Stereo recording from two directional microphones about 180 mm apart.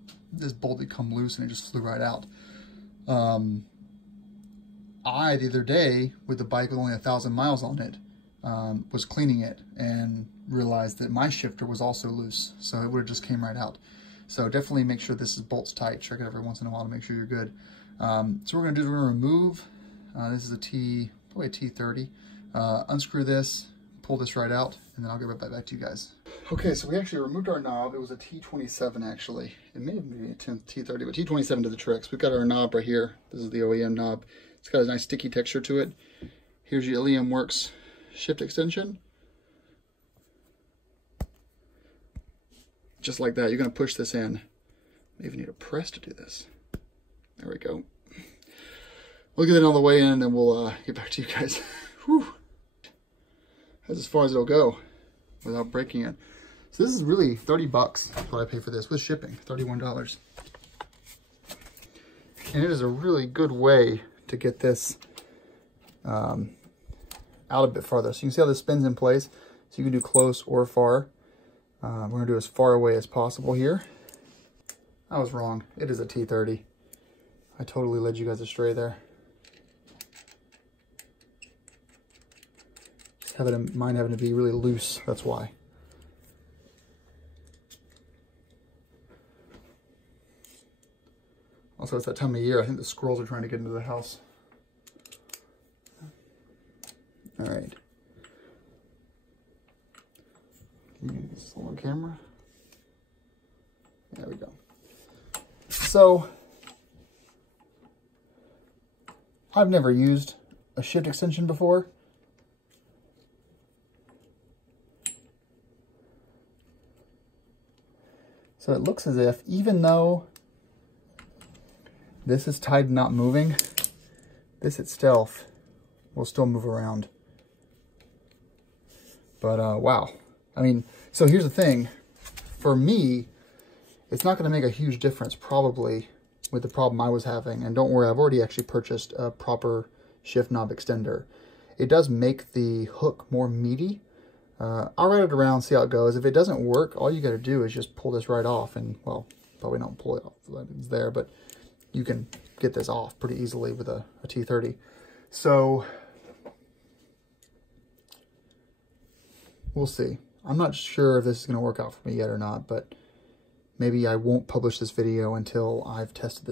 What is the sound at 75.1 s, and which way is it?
Speech, 50° right (ahead or behind).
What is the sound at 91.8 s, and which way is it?
Speech, centre (ahead or behind).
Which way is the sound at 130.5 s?
10° left (ahead or behind).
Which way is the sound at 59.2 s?
Centre (ahead or behind).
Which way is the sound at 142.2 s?
Centre (ahead or behind).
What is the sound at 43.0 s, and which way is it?
Speech, 5° right (ahead or behind).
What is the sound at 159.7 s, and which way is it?
Speech, centre (ahead or behind).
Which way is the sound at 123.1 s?
10° left (ahead or behind).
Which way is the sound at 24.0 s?
25° left (ahead or behind).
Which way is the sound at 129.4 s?
15° left (ahead or behind).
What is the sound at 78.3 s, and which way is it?
Speech, centre (ahead or behind).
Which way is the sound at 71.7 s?
Centre (ahead or behind).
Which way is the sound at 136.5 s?
5° left (ahead or behind).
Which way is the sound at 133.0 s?
Centre (ahead or behind).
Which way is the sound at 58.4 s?
25° right (ahead or behind).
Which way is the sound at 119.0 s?
20° left (ahead or behind).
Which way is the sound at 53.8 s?
5° right (ahead or behind).